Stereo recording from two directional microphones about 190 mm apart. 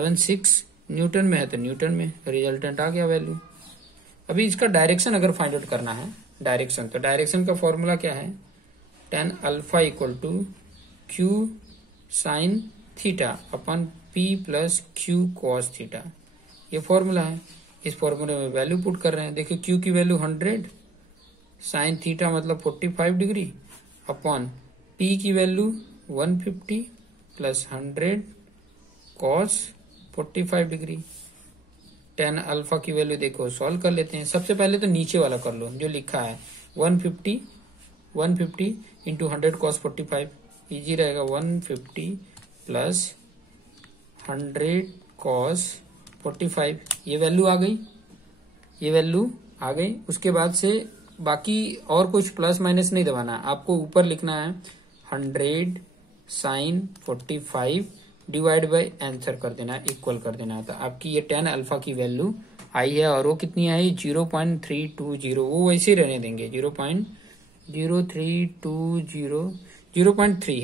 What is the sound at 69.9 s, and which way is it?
Speech, 30° right (ahead or behind).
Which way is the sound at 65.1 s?
30° right (ahead or behind).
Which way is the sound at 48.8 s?
5° right (ahead or behind).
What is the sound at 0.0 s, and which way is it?
Speech, 50° right (ahead or behind).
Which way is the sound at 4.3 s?
45° right (ahead or behind).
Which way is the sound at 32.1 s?
40° right (ahead or behind).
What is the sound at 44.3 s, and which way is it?
Speech, 35° right (ahead or behind).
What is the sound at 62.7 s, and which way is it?
Speech, centre (ahead or behind).